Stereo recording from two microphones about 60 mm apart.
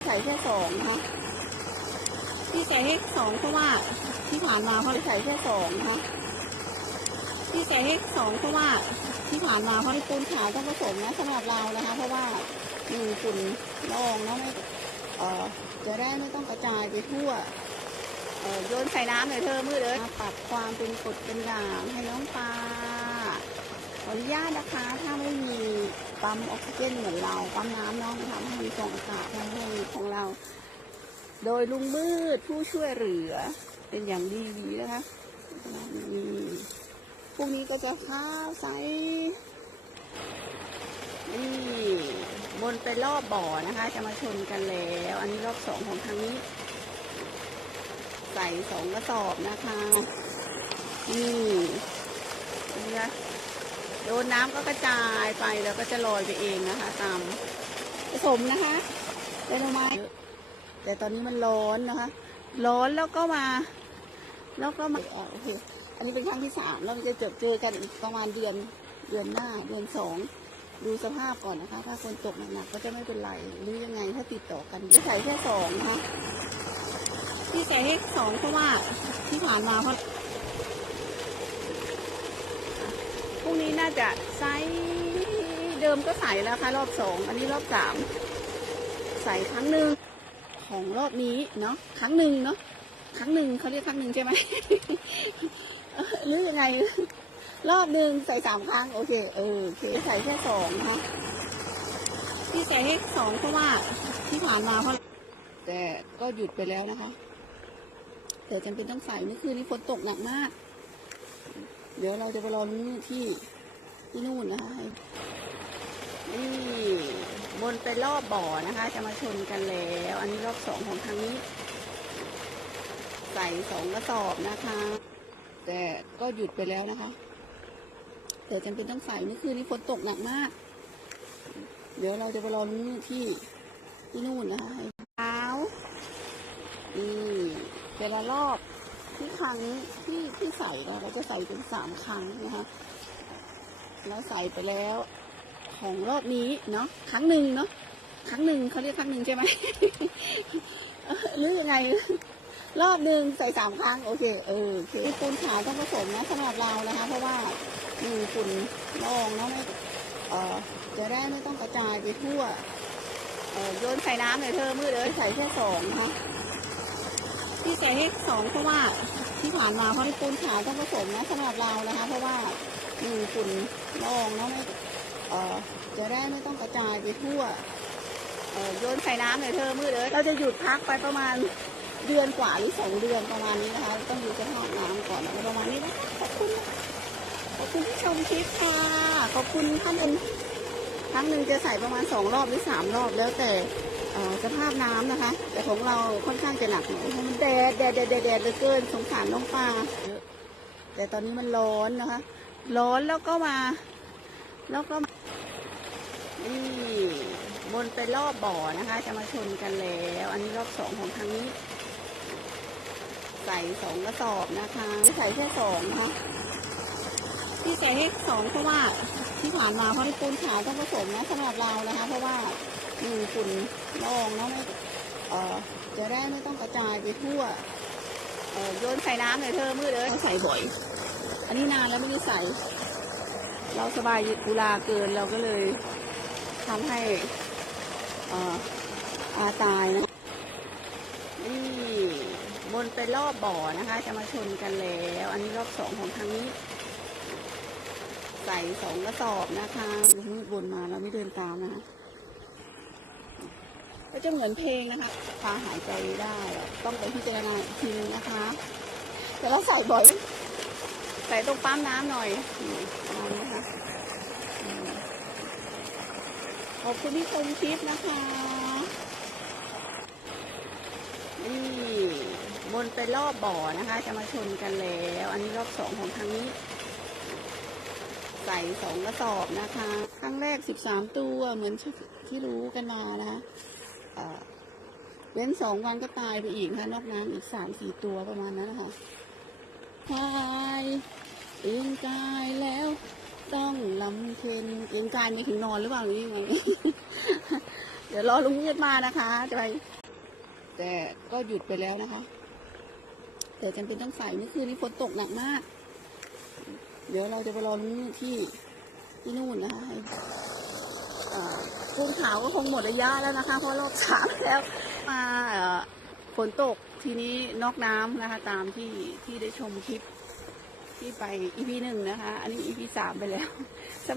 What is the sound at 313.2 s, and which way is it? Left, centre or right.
Speech, right.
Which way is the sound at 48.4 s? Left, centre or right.
Right.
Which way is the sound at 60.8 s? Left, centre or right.
Right.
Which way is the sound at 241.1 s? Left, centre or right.
Centre.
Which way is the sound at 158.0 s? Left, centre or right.
Centre.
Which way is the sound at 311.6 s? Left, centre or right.
Left.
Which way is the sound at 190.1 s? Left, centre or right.
Centre.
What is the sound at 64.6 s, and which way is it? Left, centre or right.
Speech, right.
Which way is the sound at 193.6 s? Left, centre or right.
Centre.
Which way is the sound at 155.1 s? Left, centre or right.
Centre.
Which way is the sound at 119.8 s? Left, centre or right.
Centre.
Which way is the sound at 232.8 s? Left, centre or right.
Left.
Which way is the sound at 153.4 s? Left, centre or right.
Right.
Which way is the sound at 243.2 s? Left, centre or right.
Centre.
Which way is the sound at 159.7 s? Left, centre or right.
Centre.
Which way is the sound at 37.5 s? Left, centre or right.
Right.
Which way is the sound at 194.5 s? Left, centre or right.
Right.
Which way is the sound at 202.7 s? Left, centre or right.
Centre.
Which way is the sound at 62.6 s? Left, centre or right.
Centre.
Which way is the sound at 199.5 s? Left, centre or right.
Right.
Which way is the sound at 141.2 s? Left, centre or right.
Right.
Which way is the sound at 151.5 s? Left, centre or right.
Right.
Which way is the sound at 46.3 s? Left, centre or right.
Centre.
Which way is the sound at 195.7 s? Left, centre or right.
Right.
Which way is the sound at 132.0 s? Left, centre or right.
Right.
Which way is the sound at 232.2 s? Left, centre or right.
Left.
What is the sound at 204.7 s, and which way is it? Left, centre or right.
Speech, right.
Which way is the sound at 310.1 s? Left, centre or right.
Left.